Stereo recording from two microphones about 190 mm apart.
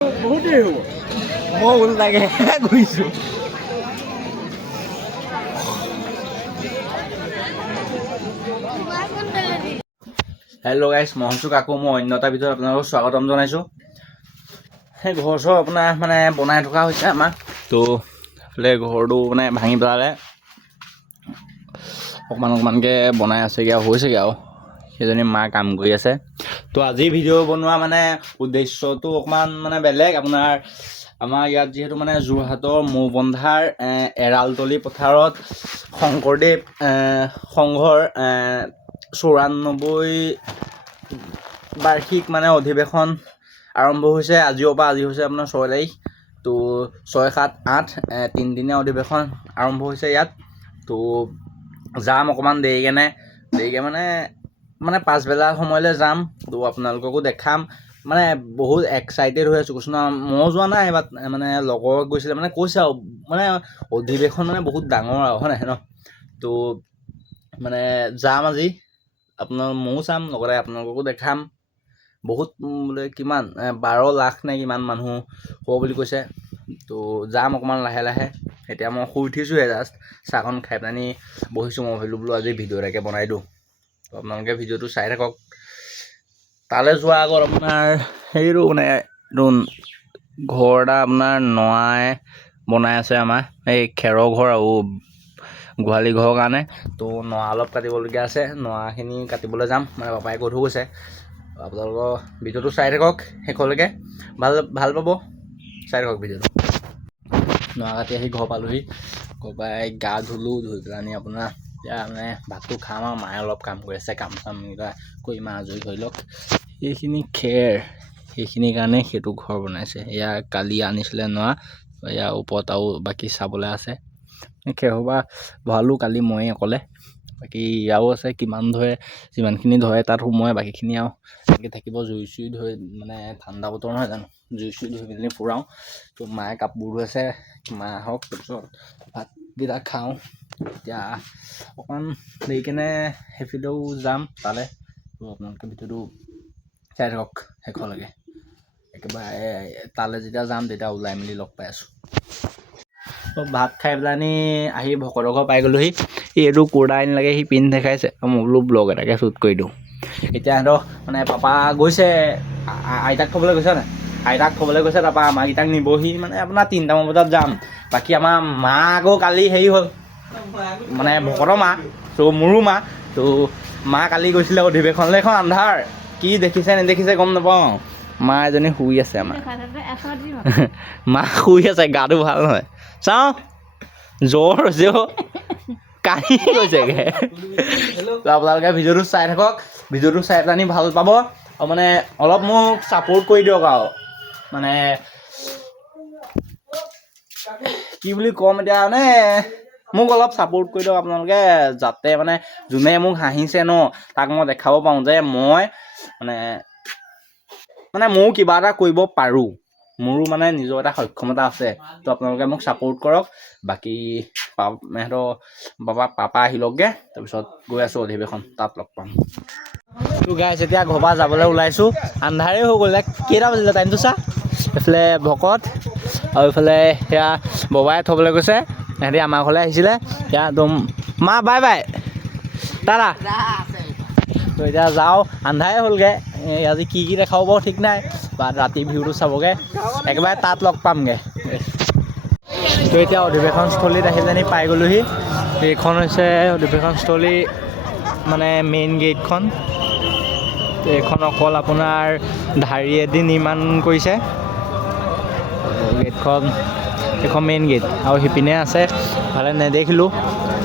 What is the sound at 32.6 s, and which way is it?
Speech, 25° left (ahead or behind).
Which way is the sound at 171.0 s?
15° left (ahead or behind).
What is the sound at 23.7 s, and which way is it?
Speech, 20° right (ahead or behind).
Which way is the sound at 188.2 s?
10° left (ahead or behind).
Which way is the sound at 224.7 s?
20° right (ahead or behind).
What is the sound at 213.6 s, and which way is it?
Speech, 15° left (ahead or behind).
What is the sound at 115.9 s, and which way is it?
Speech, 35° left (ahead or behind).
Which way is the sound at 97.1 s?
10° left (ahead or behind).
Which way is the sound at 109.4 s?
Centre (ahead or behind).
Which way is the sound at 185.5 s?
25° left (ahead or behind).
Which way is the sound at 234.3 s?
15° left (ahead or behind).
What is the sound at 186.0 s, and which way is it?
Speech, 5° right (ahead or behind).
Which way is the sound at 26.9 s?
30° left (ahead or behind).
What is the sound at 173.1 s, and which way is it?
A man's voice, 15° left (ahead or behind).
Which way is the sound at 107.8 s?
25° left (ahead or behind).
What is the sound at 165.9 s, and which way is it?
A man's voice, 15° left (ahead or behind).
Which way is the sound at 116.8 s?
15° right (ahead or behind).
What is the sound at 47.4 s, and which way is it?
Speech, 15° left (ahead or behind).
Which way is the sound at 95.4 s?
10° right (ahead or behind).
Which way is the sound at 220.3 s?
25° left (ahead or behind).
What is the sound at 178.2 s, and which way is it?
Speech, 15° right (ahead or behind).